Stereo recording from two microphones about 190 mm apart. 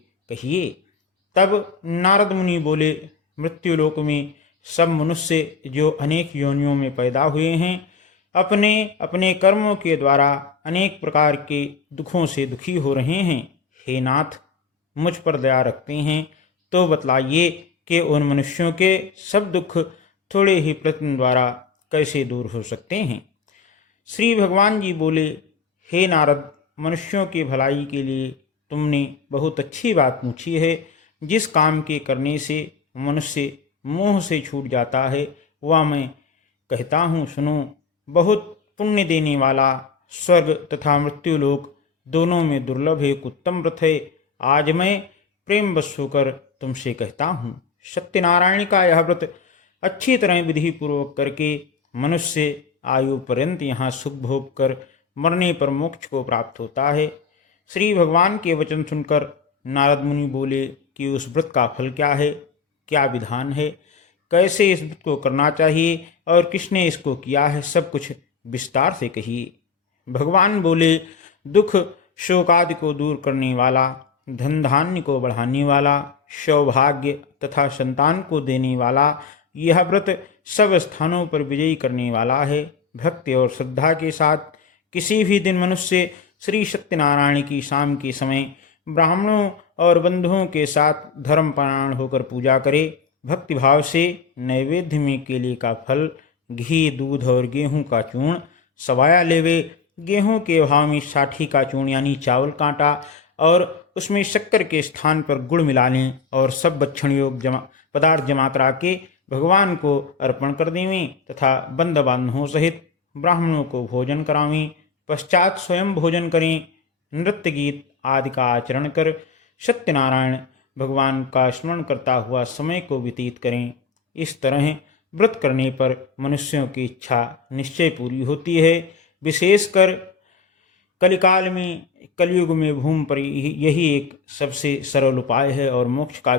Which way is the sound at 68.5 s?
45° left (ahead or behind).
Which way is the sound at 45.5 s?
40° left (ahead or behind).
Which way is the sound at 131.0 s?
40° left (ahead or behind).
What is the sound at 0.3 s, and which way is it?
Speech, 40° left (ahead or behind).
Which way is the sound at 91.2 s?
45° left (ahead or behind).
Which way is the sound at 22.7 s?
40° left (ahead or behind).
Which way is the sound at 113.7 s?
40° left (ahead or behind).